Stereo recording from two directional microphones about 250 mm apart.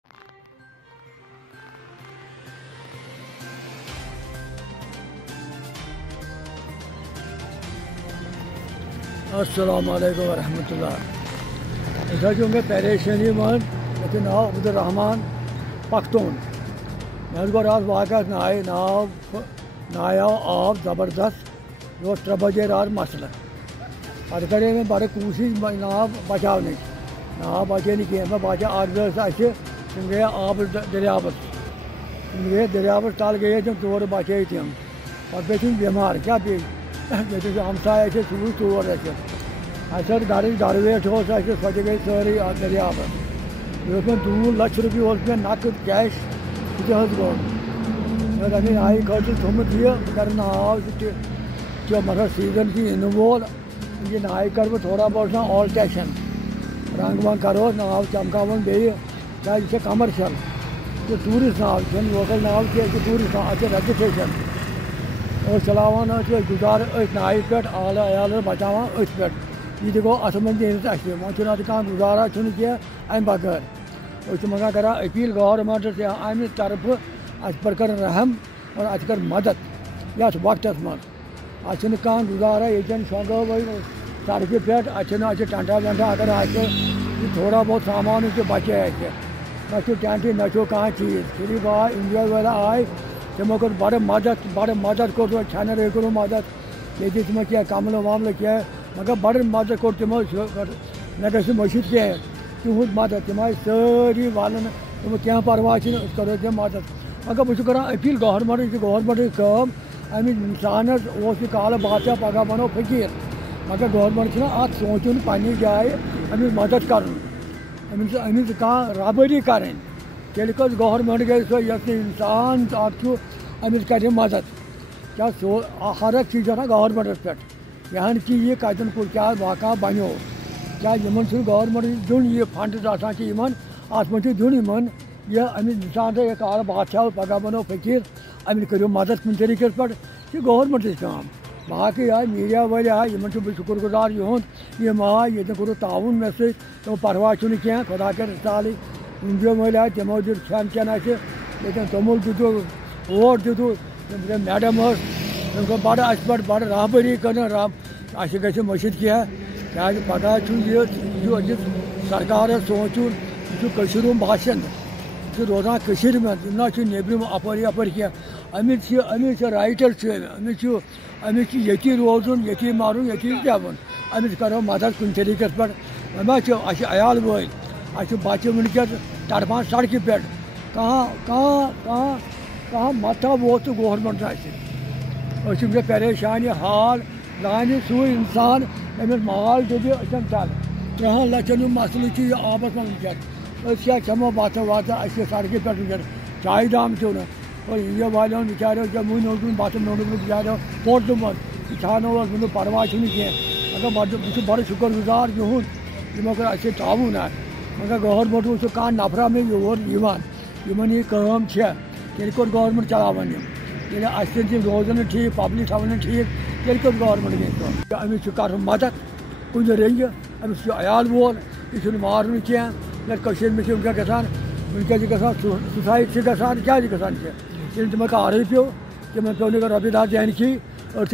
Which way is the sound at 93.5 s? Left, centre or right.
Centre.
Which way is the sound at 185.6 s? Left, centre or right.
Centre.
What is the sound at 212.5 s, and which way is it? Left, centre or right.
Speech, right.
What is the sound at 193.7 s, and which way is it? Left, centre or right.
Speech, centre.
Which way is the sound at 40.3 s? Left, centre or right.
Centre.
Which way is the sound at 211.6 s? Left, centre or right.
Centre.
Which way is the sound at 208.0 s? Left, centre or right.
Centre.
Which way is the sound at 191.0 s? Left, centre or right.
Right.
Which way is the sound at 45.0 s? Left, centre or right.
Centre.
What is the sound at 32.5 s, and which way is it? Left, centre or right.
Speech, centre.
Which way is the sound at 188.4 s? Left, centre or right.
Centre.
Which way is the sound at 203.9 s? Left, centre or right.
Centre.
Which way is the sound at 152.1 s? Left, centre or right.
Centre.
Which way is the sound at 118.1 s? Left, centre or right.
Centre.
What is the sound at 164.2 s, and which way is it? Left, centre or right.
Speech, centre.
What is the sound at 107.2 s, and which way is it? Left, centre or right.
Speech, centre.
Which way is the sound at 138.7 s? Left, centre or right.
Centre.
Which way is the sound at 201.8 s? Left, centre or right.
Centre.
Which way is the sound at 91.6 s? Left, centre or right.
Centre.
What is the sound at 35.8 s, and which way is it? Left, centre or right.
Speech, centre.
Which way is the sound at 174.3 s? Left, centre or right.
Centre.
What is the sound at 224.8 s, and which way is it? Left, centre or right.
Speech, centre.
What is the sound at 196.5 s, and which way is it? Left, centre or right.
Speech, centre.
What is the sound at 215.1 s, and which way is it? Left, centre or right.
Speech, right.